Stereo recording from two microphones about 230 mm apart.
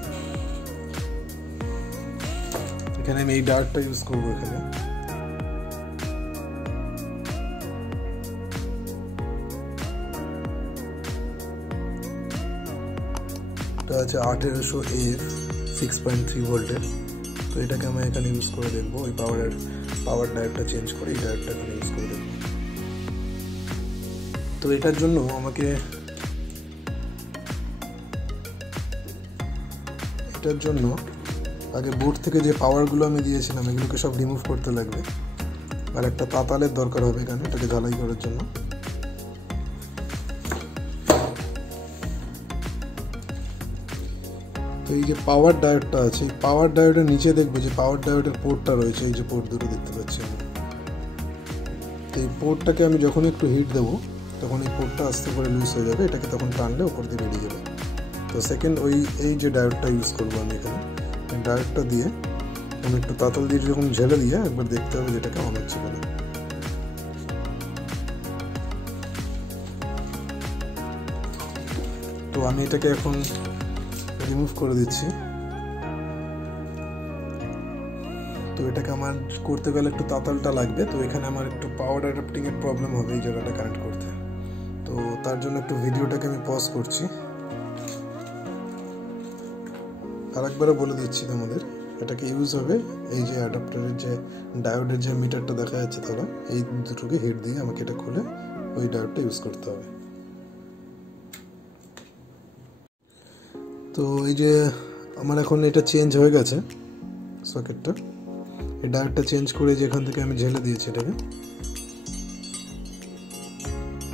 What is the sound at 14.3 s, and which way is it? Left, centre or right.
Speech, centre.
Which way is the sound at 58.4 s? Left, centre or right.
Centre.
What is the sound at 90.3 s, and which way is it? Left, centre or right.
Speech, centre.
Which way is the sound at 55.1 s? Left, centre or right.
Centre.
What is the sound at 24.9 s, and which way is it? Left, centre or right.
Speech, centre.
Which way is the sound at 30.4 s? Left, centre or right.
Centre.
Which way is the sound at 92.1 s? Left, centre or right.
Centre.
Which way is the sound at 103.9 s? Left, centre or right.
Centre.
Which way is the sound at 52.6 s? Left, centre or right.
Centre.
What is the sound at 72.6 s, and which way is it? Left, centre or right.
Speech, centre.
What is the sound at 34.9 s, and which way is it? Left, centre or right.
Music, centre.